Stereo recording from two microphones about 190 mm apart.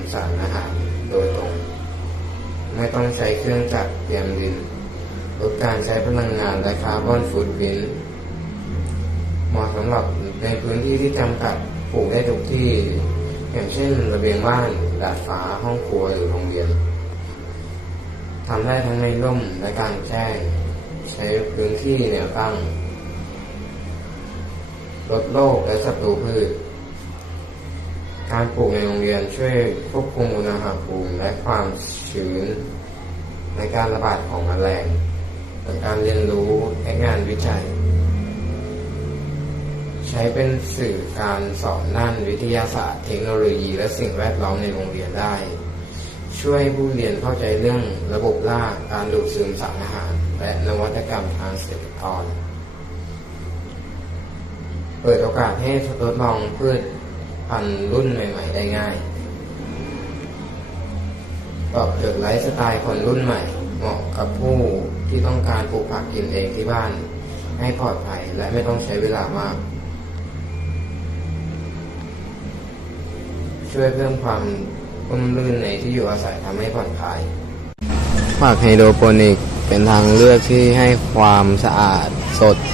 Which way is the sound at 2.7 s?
10° right (ahead or behind).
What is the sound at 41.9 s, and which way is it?
A man's voice, 10° right (ahead or behind).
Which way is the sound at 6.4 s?
15° right (ahead or behind).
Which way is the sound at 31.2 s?
10° right (ahead or behind).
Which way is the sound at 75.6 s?
10° right (ahead or behind).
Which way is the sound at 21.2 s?
15° right (ahead or behind).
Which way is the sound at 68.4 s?
15° right (ahead or behind).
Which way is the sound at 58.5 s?
10° right (ahead or behind).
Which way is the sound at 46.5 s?
5° right (ahead or behind).